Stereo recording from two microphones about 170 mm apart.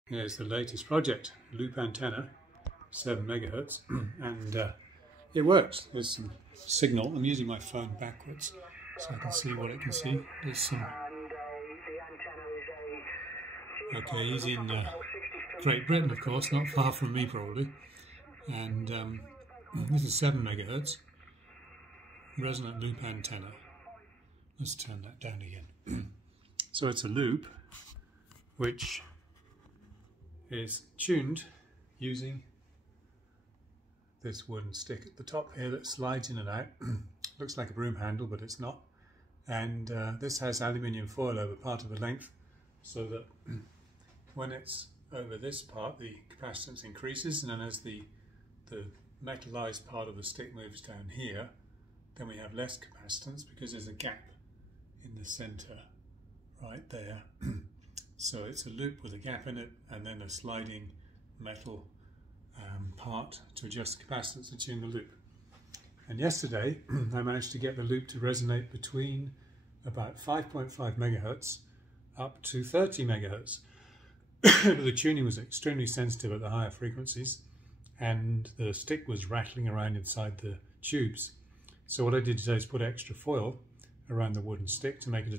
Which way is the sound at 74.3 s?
5° left (ahead or behind).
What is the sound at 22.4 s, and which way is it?
A man's voice, 35° right (ahead or behind).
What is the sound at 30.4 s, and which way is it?
Speech, 5° right (ahead or behind).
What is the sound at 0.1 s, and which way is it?
Speech, 5° right (ahead or behind).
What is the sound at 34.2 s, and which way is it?
Speech, 25° right (ahead or behind).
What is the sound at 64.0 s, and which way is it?
Speech, 30° right (ahead or behind).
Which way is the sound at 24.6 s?
40° right (ahead or behind).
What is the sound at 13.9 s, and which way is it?
Speech, 35° right (ahead or behind).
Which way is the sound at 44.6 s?
30° right (ahead or behind).